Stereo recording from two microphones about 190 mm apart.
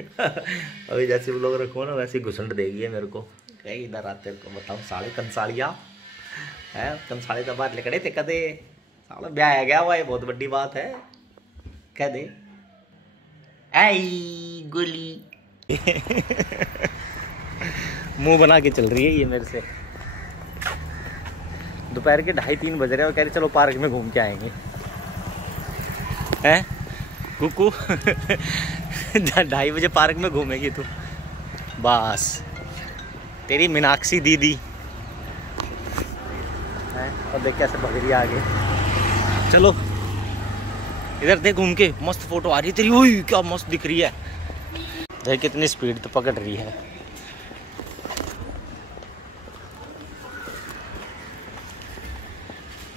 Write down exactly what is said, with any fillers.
अभी जैसे लोग रखो ना वैसे घुसंड देगी है मेरे को, कहीं इधर आते को बताऊँ साले कंसालिया है, कंसाली तो बाहर निकले थे कदे साला ब्याह आ गया हुआ, ये बहुत बड़ी बात है कह दे आई गोली मुंह बना के चल रही है ये मेरे से। दोपहर के ढाई तीन बज रहे हैं, कह रही चलो पार्क में घूम के आएंगे हैं कुकू ढाई बजे पार्क में घूमेगी तू, बस तेरी मीनाक्षी दीदी है। और देख कैसे भग रही है आगे, चलो इधर देख घूम के, मस्त फोटो आ रही है तेरी, ओह क्या मस्त दिख रही है, देख कितनी स्पीड तो पकड़ रही है।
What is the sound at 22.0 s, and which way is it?
Speech, 15° left (ahead or behind).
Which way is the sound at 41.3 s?
5° left (ahead or behind).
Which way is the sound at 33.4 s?
15° left (ahead or behind).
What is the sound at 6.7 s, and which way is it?
Speech, centre (ahead or behind).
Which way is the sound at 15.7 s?
30° right (ahead or behind).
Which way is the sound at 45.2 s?
15° left (ahead or behind).